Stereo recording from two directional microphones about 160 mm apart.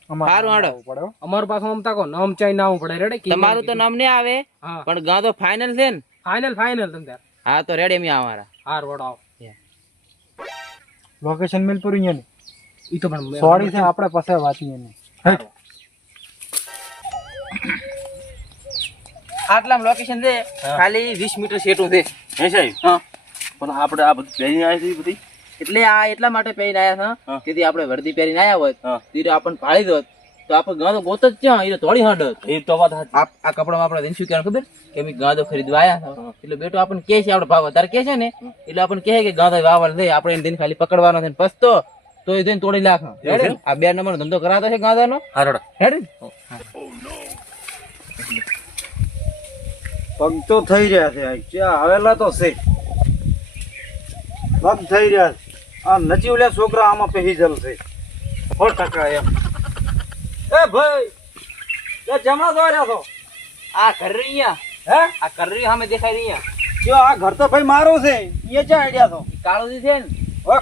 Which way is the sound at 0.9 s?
25° left (ahead or behind).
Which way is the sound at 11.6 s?
15° left (ahead or behind).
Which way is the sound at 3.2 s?
40° right (ahead or behind).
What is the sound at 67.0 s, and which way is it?
Speech, 15° left (ahead or behind).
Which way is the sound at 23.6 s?
10° left (ahead or behind).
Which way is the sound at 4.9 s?
40° right (ahead or behind).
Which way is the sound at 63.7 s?
40° left (ahead or behind).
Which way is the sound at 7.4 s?
40° right (ahead or behind).